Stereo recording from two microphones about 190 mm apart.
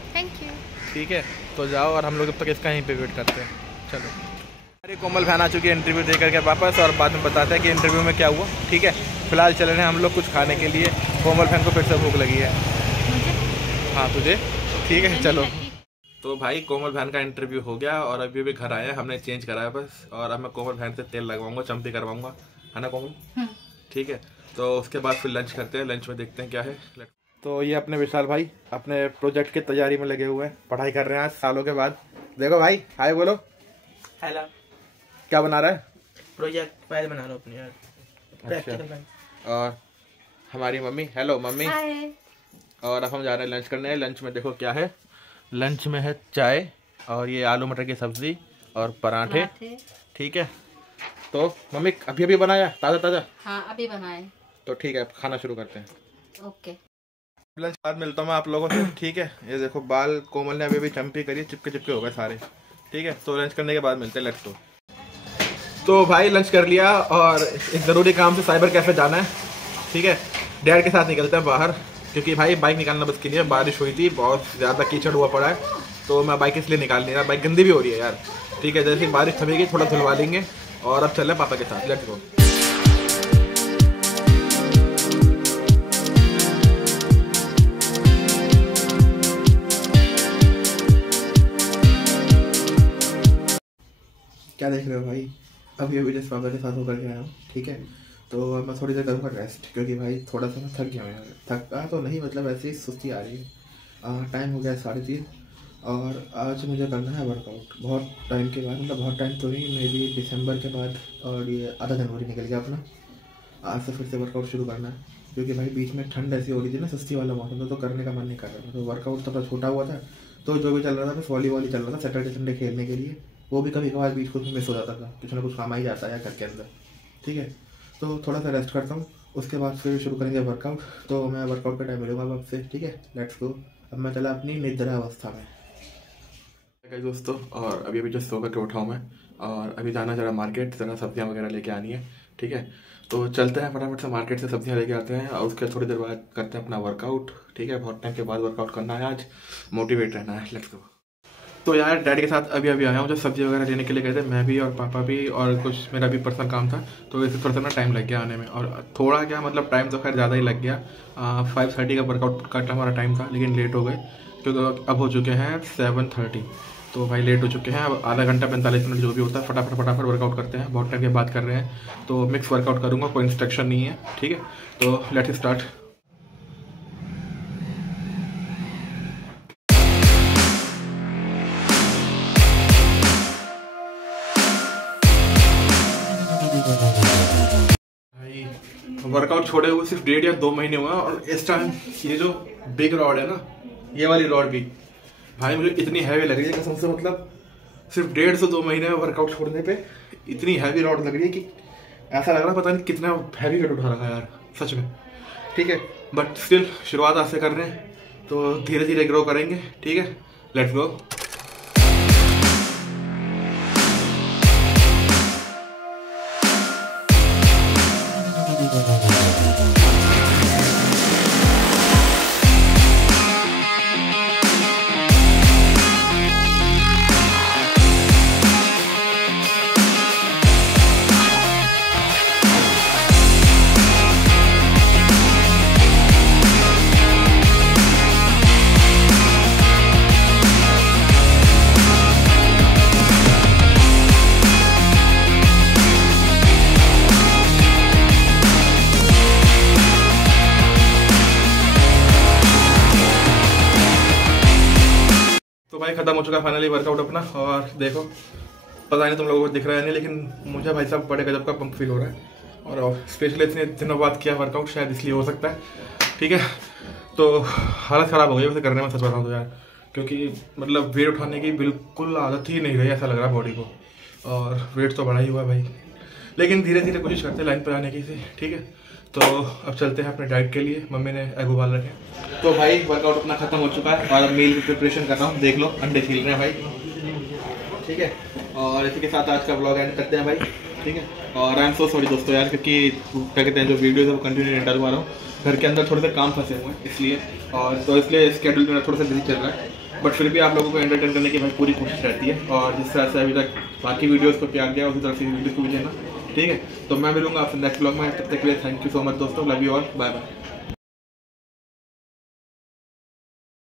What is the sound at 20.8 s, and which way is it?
A man's voice, centre (ahead or behind).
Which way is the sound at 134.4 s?
20° right (ahead or behind).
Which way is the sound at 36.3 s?
5° left (ahead or behind).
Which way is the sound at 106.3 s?
20° right (ahead or behind).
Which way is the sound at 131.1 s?
20° right (ahead or behind).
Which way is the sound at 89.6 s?
Centre (ahead or behind).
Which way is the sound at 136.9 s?
5° right (ahead or behind).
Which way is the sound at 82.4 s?
Centre (ahead or behind).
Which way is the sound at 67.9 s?
5° right (ahead or behind).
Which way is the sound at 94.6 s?
20° right (ahead or behind).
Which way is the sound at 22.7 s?
Centre (ahead or behind).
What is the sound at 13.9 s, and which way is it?
Speech, 15° right (ahead or behind).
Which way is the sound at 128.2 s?
20° right (ahead or behind).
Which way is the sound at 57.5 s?
5° right (ahead or behind).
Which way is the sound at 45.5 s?
10° right (ahead or behind).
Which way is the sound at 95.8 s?
20° right (ahead or behind).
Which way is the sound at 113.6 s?
20° right (ahead or behind).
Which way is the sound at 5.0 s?
15° right (ahead or behind).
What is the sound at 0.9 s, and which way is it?
A man's voice, 5° left (ahead or behind).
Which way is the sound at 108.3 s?
20° right (ahead or behind).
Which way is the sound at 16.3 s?
Centre (ahead or behind).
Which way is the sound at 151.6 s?
5° left (ahead or behind).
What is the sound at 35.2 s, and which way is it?
Speech, 15° right (ahead or behind).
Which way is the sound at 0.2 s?
20° right (ahead or behind).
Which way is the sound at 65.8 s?
5° right (ahead or behind).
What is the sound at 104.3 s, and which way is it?
Speech, 20° right (ahead or behind).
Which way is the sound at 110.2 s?
20° right (ahead or behind).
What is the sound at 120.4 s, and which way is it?
A man's voice, 20° right (ahead or behind).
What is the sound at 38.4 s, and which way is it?
Speech, 10° right (ahead or behind).